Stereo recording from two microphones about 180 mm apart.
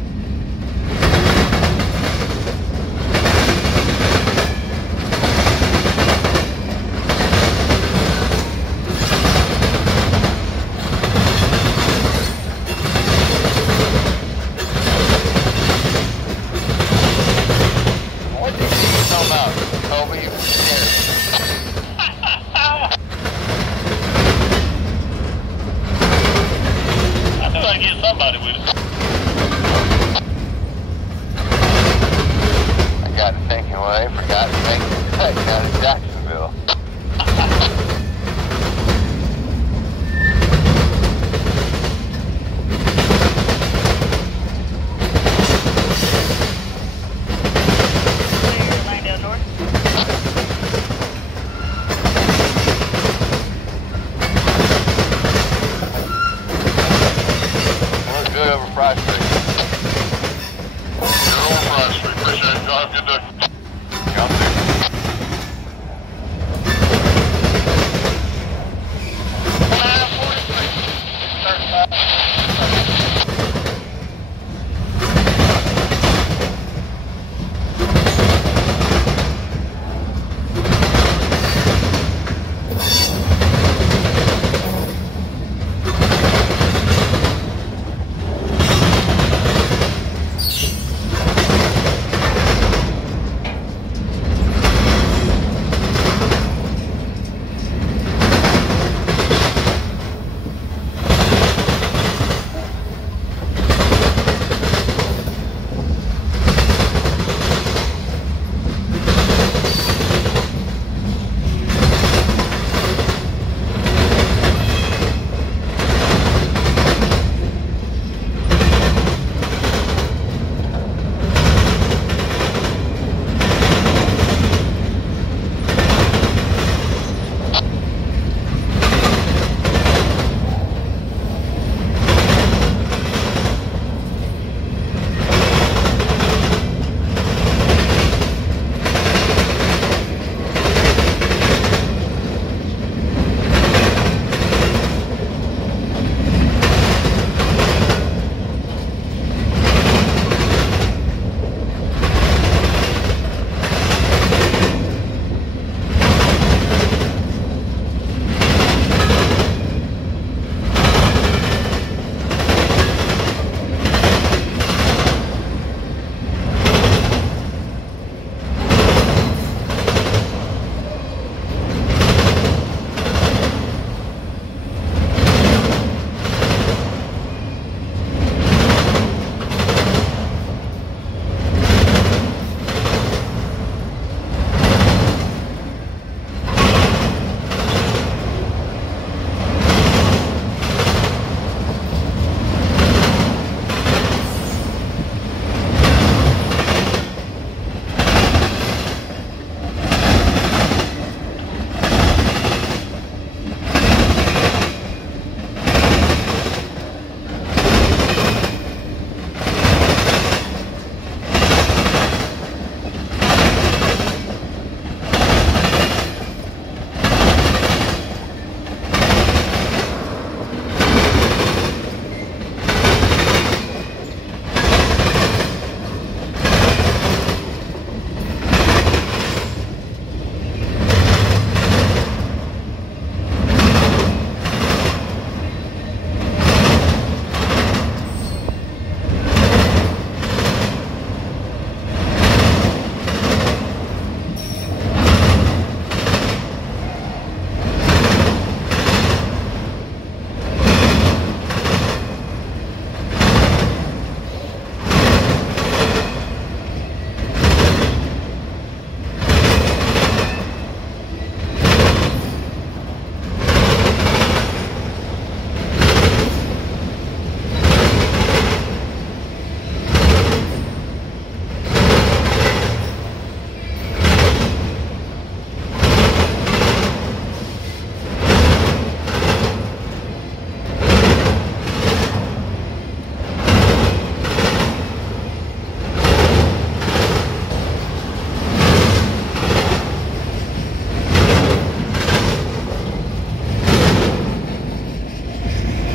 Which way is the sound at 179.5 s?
Centre (ahead or behind).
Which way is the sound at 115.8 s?
Centre (ahead or behind).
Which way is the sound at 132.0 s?
Centre (ahead or behind).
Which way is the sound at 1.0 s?
5° right (ahead or behind).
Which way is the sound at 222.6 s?
Centre (ahead or behind).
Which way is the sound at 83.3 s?
5° right (ahead or behind).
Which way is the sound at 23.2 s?
Centre (ahead or behind).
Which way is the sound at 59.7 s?
Centre (ahead or behind).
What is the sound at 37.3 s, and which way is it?
Train, 30° left (ahead or behind).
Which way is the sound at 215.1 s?
Centre (ahead or behind).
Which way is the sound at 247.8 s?
Centre (ahead or behind).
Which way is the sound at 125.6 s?
Centre (ahead or behind).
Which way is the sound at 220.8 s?
Centre (ahead or behind).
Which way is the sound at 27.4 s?
35° left (ahead or behind).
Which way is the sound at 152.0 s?
Centre (ahead or behind).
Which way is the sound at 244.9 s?
5° right (ahead or behind).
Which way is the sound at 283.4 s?
Centre (ahead or behind).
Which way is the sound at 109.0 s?
Centre (ahead or behind).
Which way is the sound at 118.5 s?
Centre (ahead or behind).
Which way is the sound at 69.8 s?
40° left (ahead or behind).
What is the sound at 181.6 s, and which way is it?
Vehicle, 5° right (ahead or behind).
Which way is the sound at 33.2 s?
30° left (ahead or behind).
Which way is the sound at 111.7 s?
Centre (ahead or behind).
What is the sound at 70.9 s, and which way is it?
Vehicle, 40° left (ahead or behind).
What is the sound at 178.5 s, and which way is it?
Train, centre (ahead or behind).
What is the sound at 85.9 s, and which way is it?
Train, 5° right (ahead or behind).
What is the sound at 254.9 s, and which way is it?
Vehicle, centre (ahead or behind).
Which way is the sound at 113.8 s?
5° right (ahead or behind).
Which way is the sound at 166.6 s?
Centre (ahead or behind).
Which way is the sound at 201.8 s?
Centre (ahead or behind).